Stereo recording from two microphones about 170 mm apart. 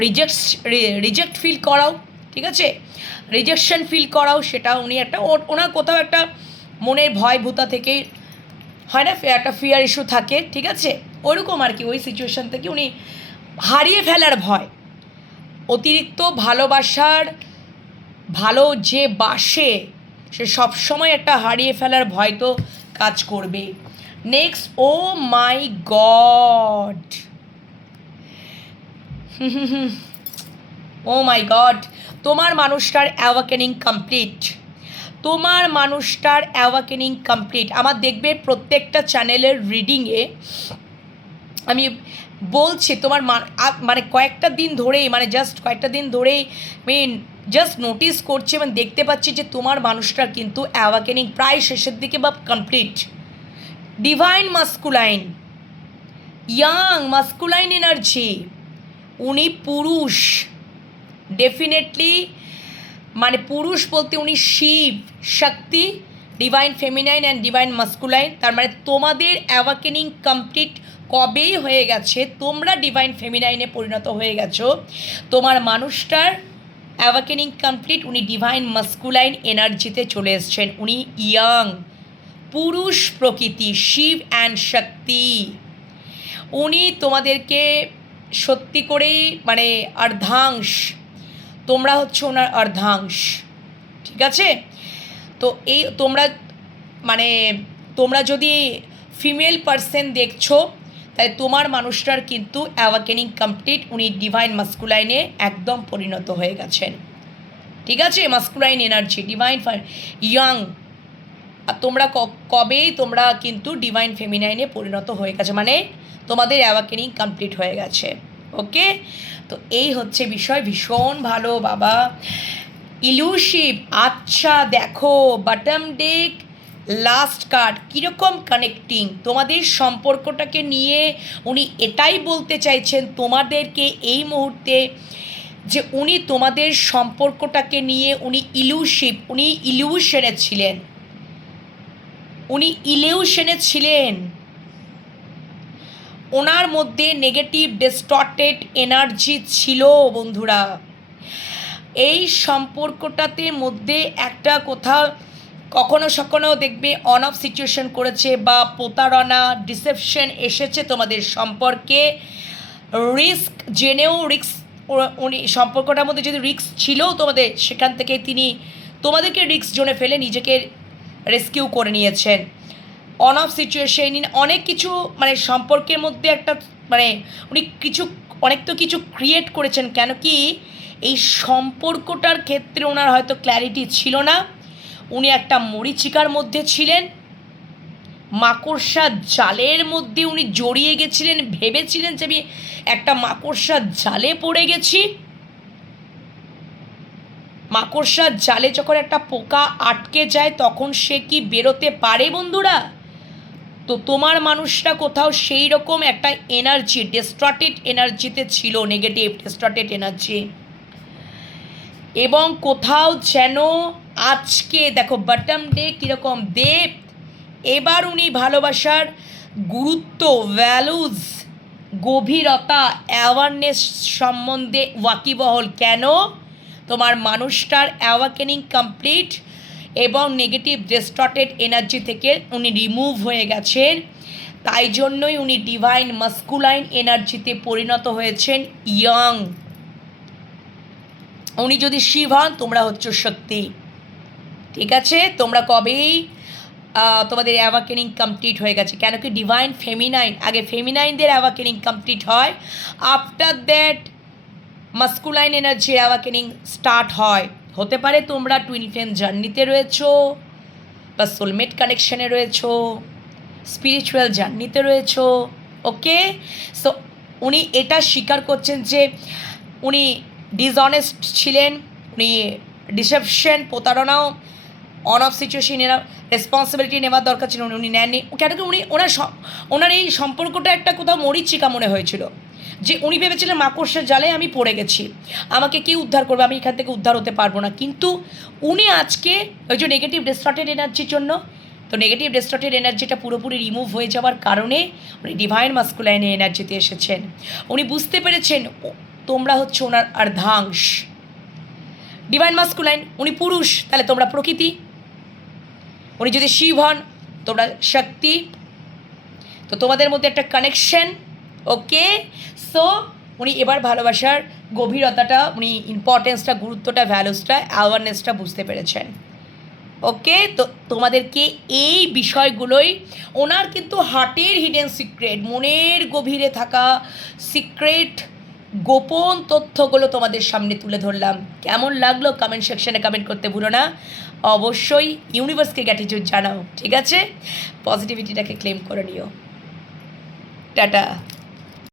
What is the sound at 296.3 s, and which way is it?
A woman's voice, 15° right (ahead or behind).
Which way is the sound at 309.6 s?
15° right (ahead or behind).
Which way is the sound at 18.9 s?
10° right (ahead or behind).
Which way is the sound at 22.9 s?
15° right (ahead or behind).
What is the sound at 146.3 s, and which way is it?
A woman's voice, 15° right (ahead or behind).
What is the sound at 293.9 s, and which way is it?
A woman's voice, 15° right (ahead or behind).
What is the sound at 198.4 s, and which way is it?
A woman's voice, 15° right (ahead or behind).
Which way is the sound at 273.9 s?
10° right (ahead or behind).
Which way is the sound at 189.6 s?
5° right (ahead or behind).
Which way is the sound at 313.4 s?
15° right (ahead or behind).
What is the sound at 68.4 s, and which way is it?
Speech, 15° right (ahead or behind).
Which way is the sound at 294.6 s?
40° left (ahead or behind).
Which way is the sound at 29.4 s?
10° right (ahead or behind).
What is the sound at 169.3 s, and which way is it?
A woman's voice, 15° right (ahead or behind).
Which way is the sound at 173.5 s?
40° right (ahead or behind).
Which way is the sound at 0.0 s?
10° right (ahead or behind).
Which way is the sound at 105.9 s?
Centre (ahead or behind).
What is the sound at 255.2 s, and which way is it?
A woman's voice, 15° right (ahead or behind).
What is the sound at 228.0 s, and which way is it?
A woman's voice, 15° right (ahead or behind).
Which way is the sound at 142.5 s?
10° right (ahead or behind).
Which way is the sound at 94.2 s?
15° right (ahead or behind).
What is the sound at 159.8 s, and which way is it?
A woman's voice, 5° right (ahead or behind).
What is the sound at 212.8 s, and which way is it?
Speech, 10° right (ahead or behind).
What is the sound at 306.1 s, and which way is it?
A woman's voice, 15° right (ahead or behind).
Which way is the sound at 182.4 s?
10° right (ahead or behind).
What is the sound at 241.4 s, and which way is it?
A woman's voice, 10° right (ahead or behind).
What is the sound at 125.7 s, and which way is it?
A woman's voice, 15° right (ahead or behind).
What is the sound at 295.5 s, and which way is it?
A woman's voice, 10° right (ahead or behind).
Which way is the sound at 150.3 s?
15° right (ahead or behind).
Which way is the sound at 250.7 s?
10° right (ahead or behind).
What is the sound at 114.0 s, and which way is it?
A woman's voice, 15° right (ahead or behind).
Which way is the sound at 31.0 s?
10° right (ahead or behind).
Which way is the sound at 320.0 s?
10° right (ahead or behind).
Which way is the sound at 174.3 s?
15° right (ahead or behind).